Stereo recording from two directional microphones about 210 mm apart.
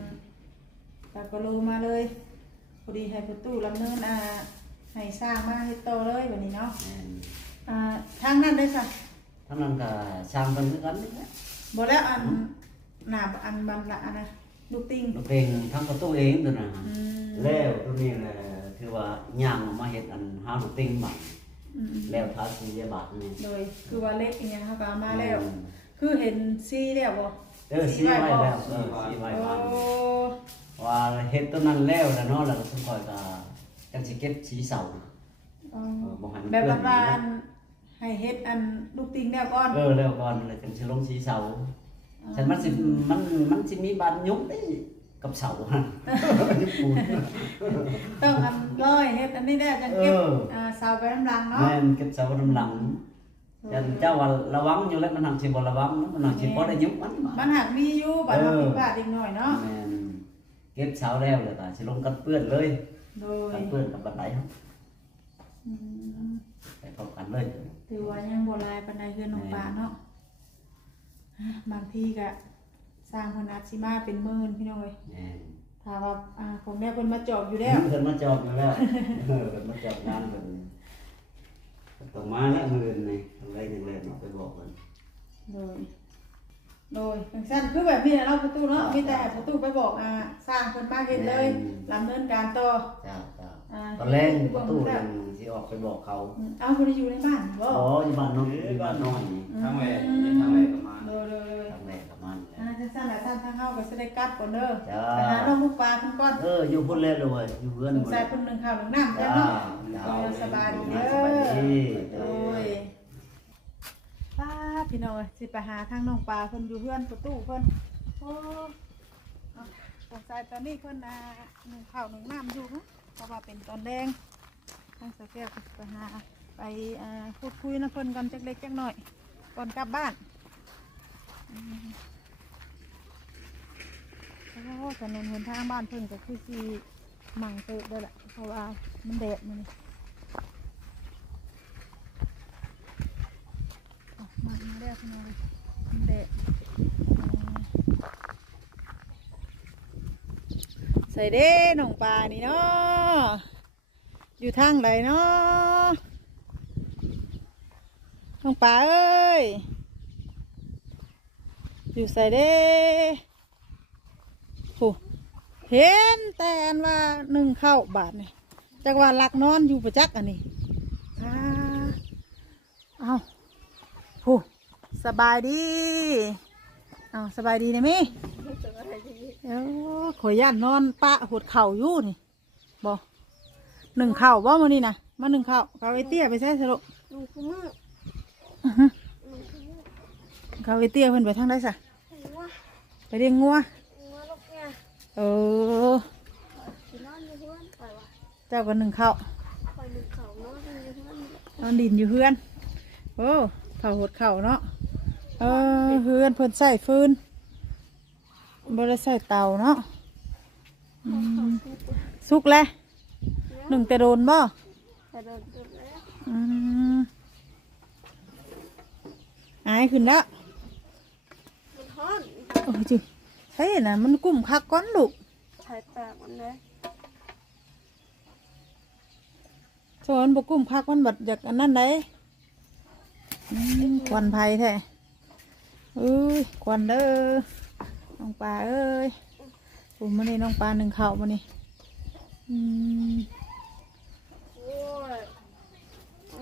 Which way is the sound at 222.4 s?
5° right (ahead or behind).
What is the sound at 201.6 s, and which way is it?
Speech, 45° right (ahead or behind).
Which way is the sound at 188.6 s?
15° right (ahead or behind).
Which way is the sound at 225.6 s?
10° right (ahead or behind).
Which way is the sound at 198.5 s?
15° right (ahead or behind).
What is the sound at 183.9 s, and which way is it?
Speech, 10° right (ahead or behind).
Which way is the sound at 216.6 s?
5° right (ahead or behind).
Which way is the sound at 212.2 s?
10° right (ahead or behind).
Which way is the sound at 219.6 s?
30° right (ahead or behind).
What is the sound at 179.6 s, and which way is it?
Speech, 30° right (ahead or behind).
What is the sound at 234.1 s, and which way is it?
Speech, 20° right (ahead or behind).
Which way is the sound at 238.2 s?
15° right (ahead or behind).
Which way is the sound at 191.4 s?
15° right (ahead or behind).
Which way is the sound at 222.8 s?
15° right (ahead or behind).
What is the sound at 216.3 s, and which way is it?
Speech, 10° right (ahead or behind).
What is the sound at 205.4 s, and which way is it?
Speech, 20° right (ahead or behind).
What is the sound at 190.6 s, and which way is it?
Speech, 45° right (ahead or behind).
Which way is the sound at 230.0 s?
30° right (ahead or behind).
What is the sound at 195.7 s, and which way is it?
Speech, 20° right (ahead or behind).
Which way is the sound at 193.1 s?
10° right (ahead or behind).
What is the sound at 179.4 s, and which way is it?
Chicken, 15° right (ahead or behind).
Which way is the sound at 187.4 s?
Centre (ahead or behind).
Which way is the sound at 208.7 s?
30° right (ahead or behind).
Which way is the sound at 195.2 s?
5° left (ahead or behind).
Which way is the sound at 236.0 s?
25° right (ahead or behind).